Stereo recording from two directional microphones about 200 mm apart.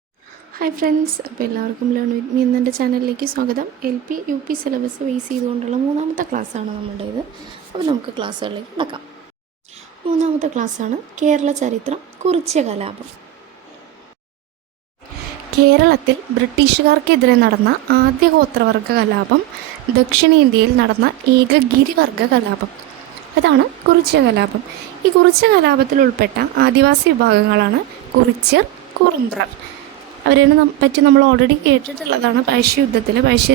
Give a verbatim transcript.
Hi friends, അപ്പോൾ എല്ലാവർക്കും learn with me എന്നെ ചാനലിലേക്ക് സ്വാഗതം. L P U P syllabus base ചെയ്തുകൊണ്ടുള്ള മൂന്നാമത്തെ ക്ലാസ്സാണ് നമ്മുടേത്. അപ്പോൾ നമുക്ക് ക്ലാസ്സുകളിലേക്ക് നടക്കാം. മൂന്നാമത്തെ ക്ലാസ്സാണ് കേരള ചരിത്രം, കുറിച്യ കലാപം. കേരളത്തിൽ ബ്രിട്ടീഷുകാർക്കെതിരെ നടന്ന ആദ്യ ഗോത്രവർഗ കലാപം ദക്ഷിണേന്ത്യയിൽ നടന്ന ഏക ഗിരിവർഗ കലാപം. അതാണ് കുറിച്യ കലാപം. ഈ കുറിച്യ കലാപത്തിൽ ഉൾപ്പെട്ട ആദിവാസി വിഭാഗങ്ങളാണ് കുറിച്യർ, കുറുന്ത്രർ. അവരെ പറ്റി നമ്മൾ ഓൾറെഡി കേട്ടിട്ടുള്ളതാണ്. പഴശ്ശി യുദ്ധത്തിൽ പഴശ്ശി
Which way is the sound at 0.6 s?
45° right (ahead or behind).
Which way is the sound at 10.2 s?
35° right (ahead or behind).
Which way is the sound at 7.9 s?
25° right (ahead or behind).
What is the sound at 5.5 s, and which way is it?
A woman's voice, 35° right (ahead or behind).